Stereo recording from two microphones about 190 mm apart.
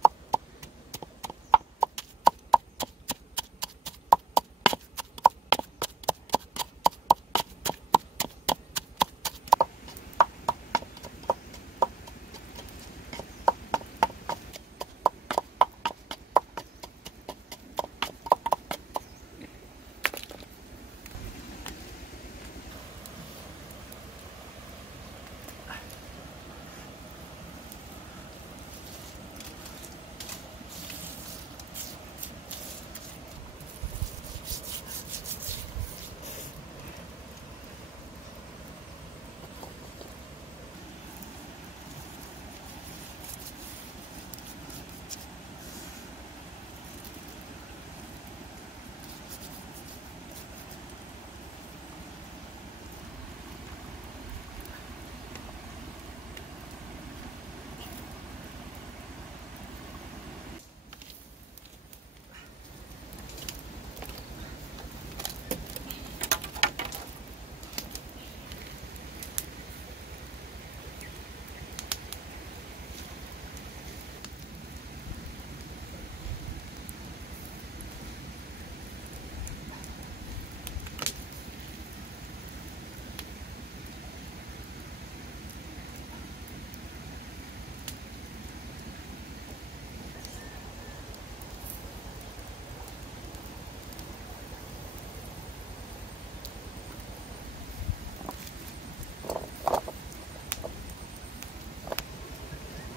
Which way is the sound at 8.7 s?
5° right (ahead or behind).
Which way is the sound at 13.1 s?
20° right (ahead or behind).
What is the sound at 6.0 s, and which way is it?
Clip-clop, 5° right (ahead or behind).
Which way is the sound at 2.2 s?
5° right (ahead or behind).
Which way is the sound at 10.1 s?
15° right (ahead or behind).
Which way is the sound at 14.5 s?
5° right (ahead or behind).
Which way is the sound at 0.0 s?
15° right (ahead or behind).